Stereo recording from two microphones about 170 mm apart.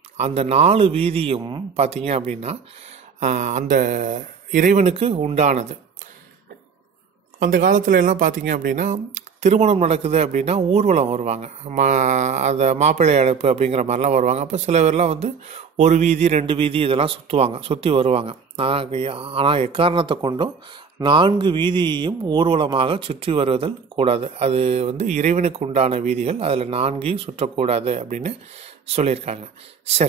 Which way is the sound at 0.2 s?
40° right (ahead or behind).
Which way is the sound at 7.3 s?
55° right (ahead or behind).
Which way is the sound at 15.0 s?
40° right (ahead or behind).